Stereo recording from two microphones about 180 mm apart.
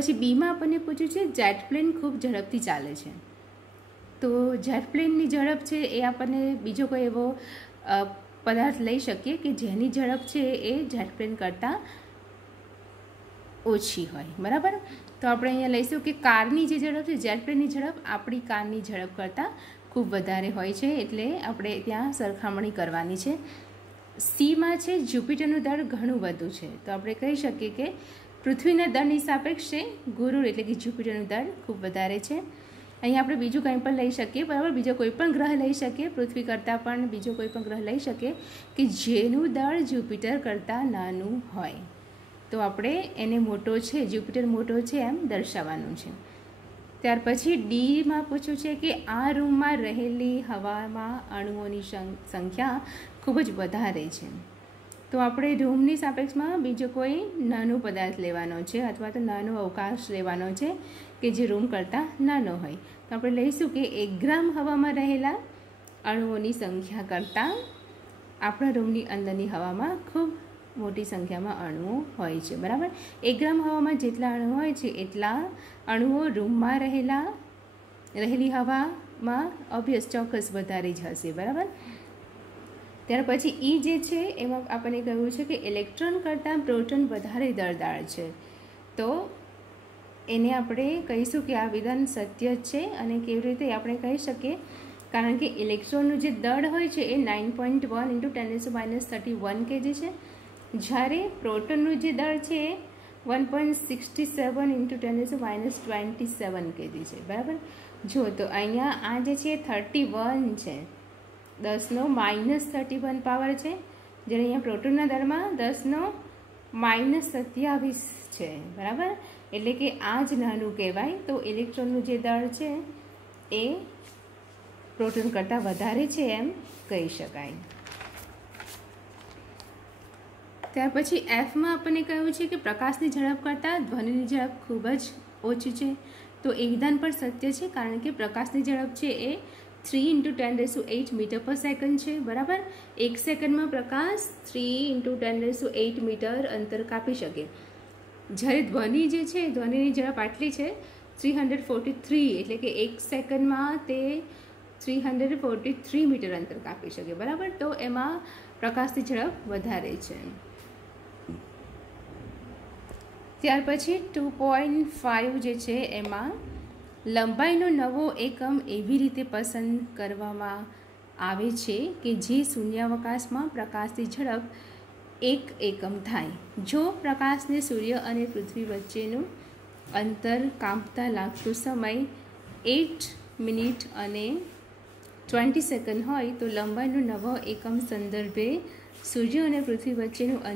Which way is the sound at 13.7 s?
Centre (ahead or behind).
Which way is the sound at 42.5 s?
Centre (ahead or behind).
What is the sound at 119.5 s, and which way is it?
A woman's voice, 10° right (ahead or behind).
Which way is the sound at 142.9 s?
5° left (ahead or behind).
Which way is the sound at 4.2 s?
5° right (ahead or behind).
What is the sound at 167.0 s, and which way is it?
A woman's voice, centre (ahead or behind).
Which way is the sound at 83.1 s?
5° right (ahead or behind).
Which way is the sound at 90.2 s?
5° right (ahead or behind).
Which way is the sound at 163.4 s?
Centre (ahead or behind).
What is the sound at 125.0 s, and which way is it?
A woman's voice, 5° right (ahead or behind).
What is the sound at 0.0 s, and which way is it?
A woman's voice, 5° right (ahead or behind).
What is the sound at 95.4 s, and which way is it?
A woman's voice, 10° right (ahead or behind).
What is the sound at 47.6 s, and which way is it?
A woman's voice, 5° right (ahead or behind).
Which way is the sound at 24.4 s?
5° right (ahead or behind).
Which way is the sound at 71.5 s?
5° right (ahead or behind).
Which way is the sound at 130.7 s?
Centre (ahead or behind).